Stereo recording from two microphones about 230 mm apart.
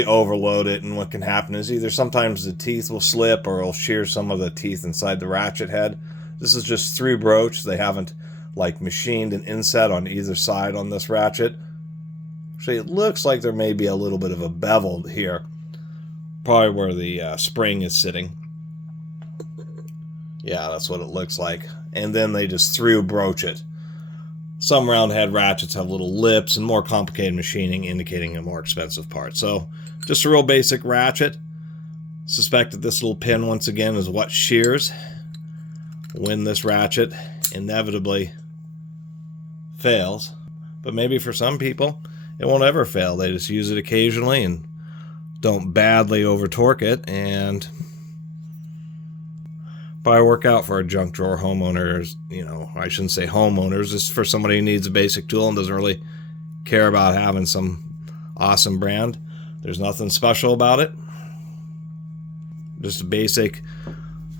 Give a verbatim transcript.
overload it, and what can happen is either sometimes the teeth will slip or it'll shear some of the teeth inside the ratchet head. This is just three broach. They haven't like machined an inset on either side on this ratchet. Actually, it looks like there may be a little bit of a bevel here, probably where the uh, spring is sitting. Yeah, that's what it looks like. And then they just through broach it. Some round head ratchets have little lips and more complicated machining, indicating a more expensive part. So just a real basic ratchet. Suspect that this little pin once again is what shears when this ratchet inevitably fails. But maybe for some people it won't ever fail. They just use it occasionally and don't badly over torque it, and probably work out for a junk drawer homeowners. You know, I shouldn't say homeowners, just for somebody who needs a basic tool and doesn't really care about having some awesome brand. There's nothing special about it. Just a basic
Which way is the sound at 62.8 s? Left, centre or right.
Left.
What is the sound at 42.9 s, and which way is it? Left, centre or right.
Speech, left.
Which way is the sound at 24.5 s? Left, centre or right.
Left.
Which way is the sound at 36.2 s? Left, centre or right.
Left.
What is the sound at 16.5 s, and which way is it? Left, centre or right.
Speech, left.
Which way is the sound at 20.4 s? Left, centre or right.
Centre.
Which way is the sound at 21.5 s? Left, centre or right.
Centre.